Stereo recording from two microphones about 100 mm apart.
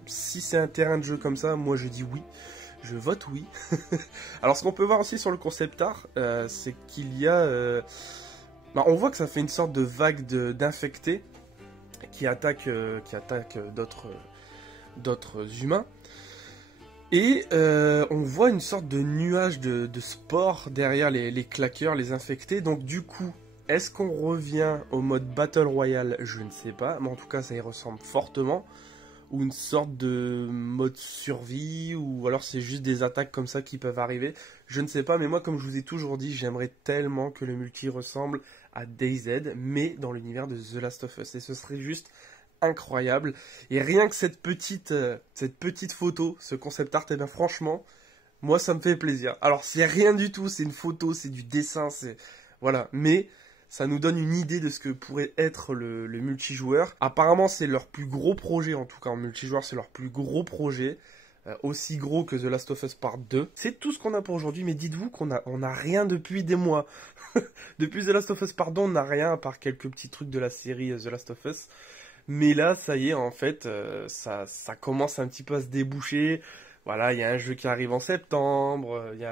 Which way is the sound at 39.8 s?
30° right (ahead or behind).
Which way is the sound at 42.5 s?
45° right (ahead or behind).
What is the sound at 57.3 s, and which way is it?
Speech, 35° right (ahead or behind).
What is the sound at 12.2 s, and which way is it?
Speech, 40° right (ahead or behind).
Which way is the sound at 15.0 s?
50° right (ahead or behind).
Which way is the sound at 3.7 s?
30° right (ahead or behind).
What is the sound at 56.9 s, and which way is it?
Speech, 45° right (ahead or behind).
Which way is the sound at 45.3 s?
30° right (ahead or behind).